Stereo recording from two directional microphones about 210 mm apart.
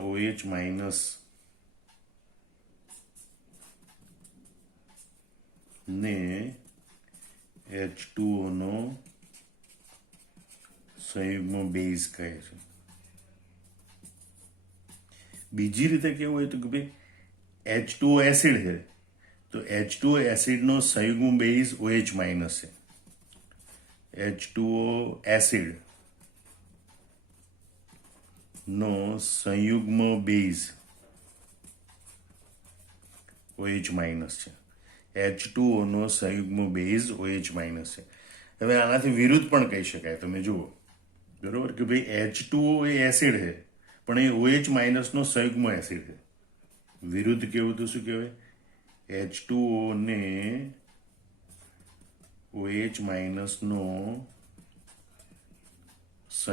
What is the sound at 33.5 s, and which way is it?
Speech, 50° right (ahead or behind).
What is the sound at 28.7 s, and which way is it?
Speech, 50° right (ahead or behind).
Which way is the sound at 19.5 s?
50° right (ahead or behind).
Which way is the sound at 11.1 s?
50° right (ahead or behind).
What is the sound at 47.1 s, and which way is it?
Speech, 50° right (ahead or behind).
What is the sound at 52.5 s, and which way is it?
Speech, 50° right (ahead or behind).